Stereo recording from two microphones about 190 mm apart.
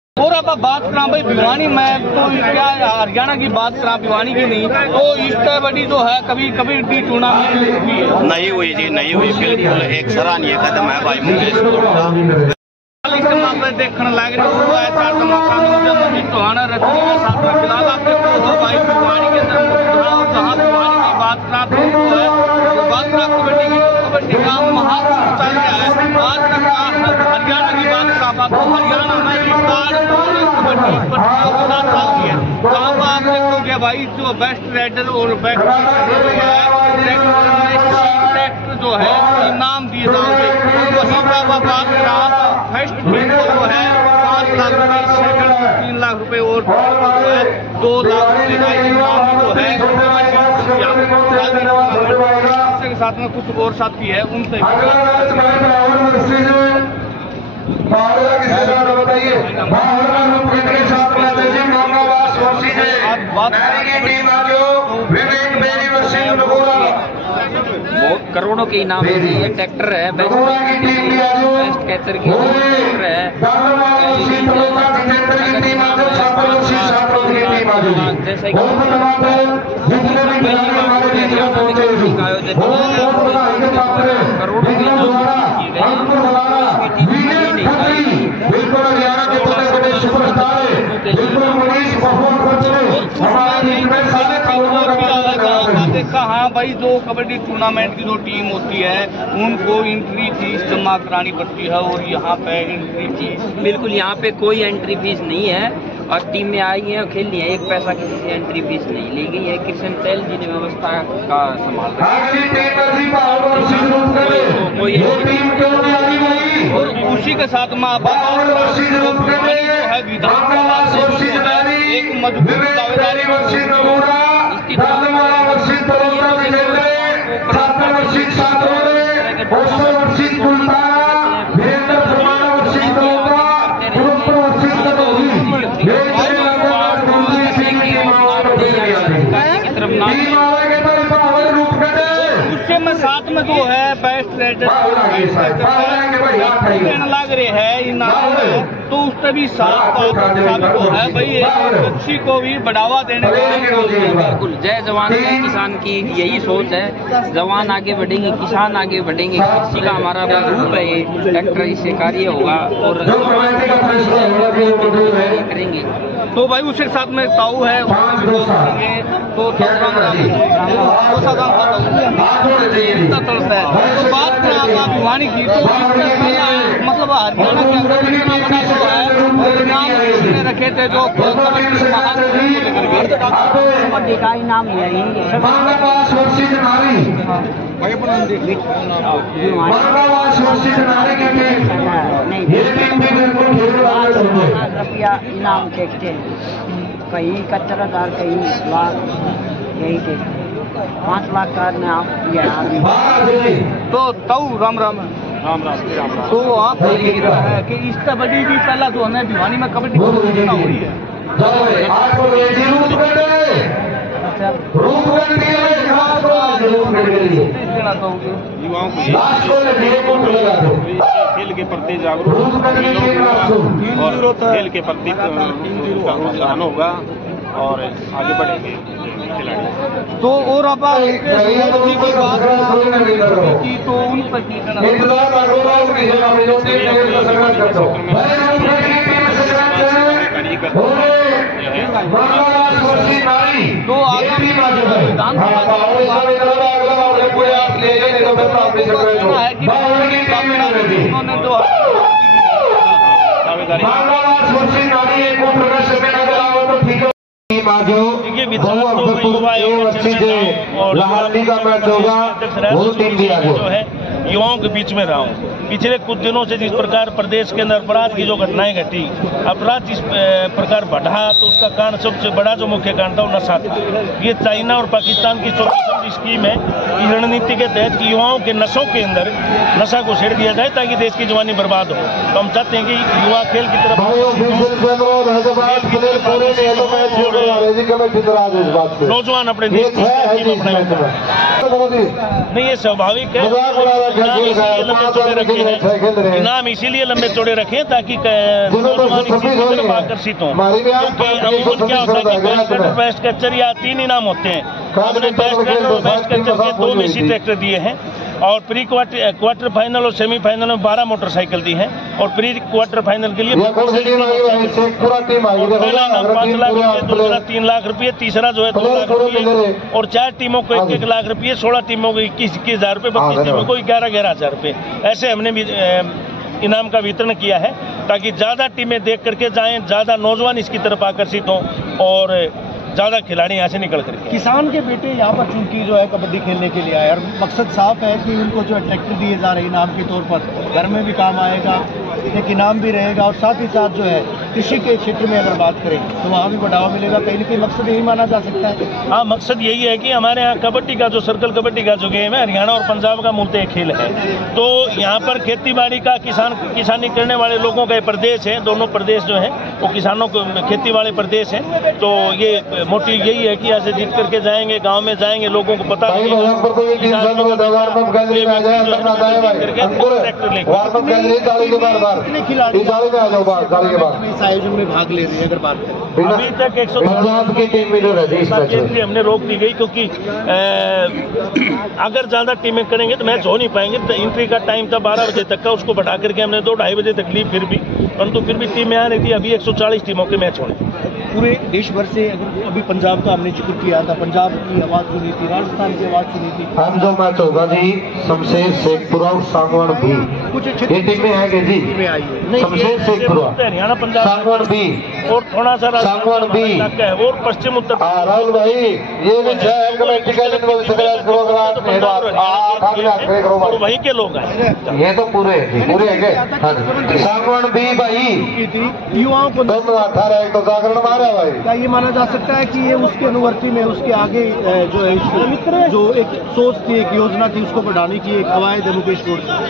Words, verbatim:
और आप बात करा भाई भिवानी में तो क्या हरियाणा की बात करा भिवानी की नहीं तो इससे बड़ी जो है कभी कभी भी टूर्नामेंट हुई है नहीं हुई जी नहीं हुई बिल्कुल एक सराहनीय कदम है भाई मुकेश देखने लग रहे ऐसा मौका फिलहाल आप देखो तो भाई भिवानी के अंदर जहाँ भिवानी की बात करा तो है बात करा कबड्डी की कबड्डी का महान चल रहा है आज तक हरियाणा की बात करा तो हरियाणा में कबड्डी प्रतियोगिता चलती है जहाँ पर आप देखोगे भाई जो बेस्ट राइडर और बेस्ट ट्रैक्टर जो है इनाम दिए जाओगे वहीं पर बात करा फर्स्ट टीम को जो है पाँच लाख रुपए सेकंड को तीन लाख रुपए और जो है दो लाख रुपए का इनाम जो है के साथ में कुछ और साथी है उनसे बहुत करोड़ों के इनाम है ये ट्रैक्टर है बेस्ट बेस्ट कैचर की ट्रैक्टर है जैसे कि आयोजित करोड़ों के हाँ भाई जो कबड्डी टूर्नामेंट की जो टीम होती है उनको एंट्री फीस जमा करानी पड़ती है और यहाँ पे एंट्री फीस बिल्कुल यहाँ पे कोई एंट्री फीस नहीं है और टीम में आई है और खेल रही है एक पैसा किसी से एंट्री फीस नहीं ली गई है किशन तेल जी ने व्यवस्था का संभाल और उसी के साथ में एक मजबूत दावेदारी उससे में साथ में जो है बेस्ट राइडर लग रहे हैं इनाम तो उससे भी साथ साबित हो है भाई अच्छी को भी बढ़ावा देने के लिए बिल्कुल जय जवान जय किसान की यही सोच है जवान आगे बढ़ेंगे किसान आगे बढ़ेंगे कृषि का हमारा रूप है ये ट्रैक्टर इससे कार्य होगा और करेंगे तो भाई उसके साथ में ताऊ है तो चलता है तो बात भिवानी की तो मतलब हरियाणा के अंदर रखे थे जो कबड्डी का इनाम है रुपया इनाम देखते हैं कहीं इकहत्तर हजार कहीं लाख यही देखते पाँच लाख का में आप तो ताऊ राम राम राम राम राम तो आप देख रहा है कि इससे बड़ी भी पहला जो है भिवानी में कबड्डी प्रतियोगिता हो रही है खेल के प्रति जागरूक और खेल के प्रति प्रोत्साहन होगा और आगे बढ़ेंगे। तो और आप जी की बात की तो उन तो उन्होंने जो लहानी का मैच होगा वो टीम भी आगे जो है युवाओं के बीच में रहा हूँ। पिछले कुछ दिनों से जिस प्रकार प्रदेश के अंदर अपराध की जो घटनाएं घटी, अपराध जिस प्रकार बढ़ा, तो उसका कारण सबसे बड़ा जो मुख्य कारण था वो नशा था। ये चाइना और पाकिस्तान की छोटी छोटी स्कीम है, इस रणनीति के तहत कि युवाओं के नशों के अंदर नशा को छेड़ दिया जाए ताकि देश की जवानी बर्बाद हो। तो हम चाहते हैं कि युवा खेल की तरफ नौजवान अपने देश नहीं, ये स्वाभाविक है। इनाम इसीलिए लंबे चौड़े रखें ताकि नौजवान इसी तरफ आकर्षित हों, क्योंकि अमूमन क्या होता है कि बेस्ट ट्रैक्टर बेस्ट कैचर या तीन इनाम होते हैं। हमने बेस्ट ट्रैक्टर और बेस्ट कैचर के दो देसी ट्रैक्टर दिए हैं और प्री क्वार्टर क्वार्टर फाइनल और सेमीफाइनल में बारह मोटरसाइकिल दी है और प्री क्वार्टर फाइनल के लिए पहला इनाम पाँच लाख रुपये, दूसरा तीन लाख रुपये, तीसरा जो है दो लाख रुपये और चार टीमों को एक एक लाख रुपये, सोलह टीमों को इक्कीस इक्कीस हजार रुपये, बत्तीस टीमों को ग्यारह ग्यारह हजार रुपये, ऐसे हमने भी इनाम का वितरण किया है ताकि ज़्यादा टीमें देख करके जाएं, ज़्यादा नौजवान इसकी तरफ आकर्षित हों और ज़्यादा खिलाड़ी यहाँ से निकल करके। किसान के बेटे यहाँ पर चूंकि जो है कबड्डी खेलने के लिए आए और मकसद साफ है कि उनको जो है ट्रैक्टर दिए जा रहे हैं इनाम के तौर पर, घर में भी काम आएगा, एक इनाम भी रहेगा और साथ ही साथ जो है कृषि के क्षेत्र में अगर बात करें तो वहाँ भी बढ़ावा मिलेगा। कहीं ना कहीं मकसद यही माना जा सकता है। हाँ, मकसद यही है कि हमारे यहाँ कबड्डी का जो सर्कल कबड्डी का जो गेम है हरियाणा और पंजाब का मूलतः खेल है, तो यहाँ पर खेती बाड़ी का किसान किसानी करने वाले लोगों का प्रदेश है, दोनों प्रदेश जो है वो किसानों को खेती वाले प्रदेश हैं। तो ये मोटिव यही है कि यहाँ से जीत करके जाएंगे, गाँव में जाएंगे, लोगों को पता कितने खिलाड़ी इस आयोजन में भाग ले रहे हैं? अगर बात करें अभी तक एक सौ हमने रोक दी गई क्योंकि अगर ज्यादा टीमें करेंगे तो मैच हो नहीं पाएंगे। तो एंट्री का टाइम था बारह बजे तक का, उसको बढ़ा करके हमने दो ढाई बजे तक ली, फिर भी परंतु फिर भी टीमें आ रही थी। अभी एक सौ चालीस टीमों के मैच होने पूरे देश भर से। अगर अभी पंजाब का हमने जिक्र किया था, पंजाब की आवाज सुनी थी, राजस्थान की आवाज सुनी थी। हम जो मैच होगा जी शमशेर शेखपुरा और सांगवान भी कुछ ये टीमें हैं जी में आई है। शमशेर शेखपुरा हरियाणा पंजाब सांगवान भी और थोड़ा सा सांगवान भी और पश्चिम उत्तर राहुल भाई ये और वहीं के लोग हैं, ये तो पूरे पूरे है सांगवान भी भाई युवाओं को अठारह एक तो जागरण मारा भाई। क्या ये माना जा सकता है कि ये उसके अनुवर्ती में उसके आगे जो है जो एक सोच थी, एक योजना थी, उसको बढ़ाने की एक कवायद है मुकेश गोड़?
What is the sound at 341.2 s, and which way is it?
Speech, 30° left (ahead or behind).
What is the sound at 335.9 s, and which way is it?
Speech, 30° left (ahead or behind).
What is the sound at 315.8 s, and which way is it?
A man's voice, 5° left (ahead or behind).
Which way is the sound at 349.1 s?
5° left (ahead or behind).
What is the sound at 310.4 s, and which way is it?
A man's voice, 5° left (ahead or behind).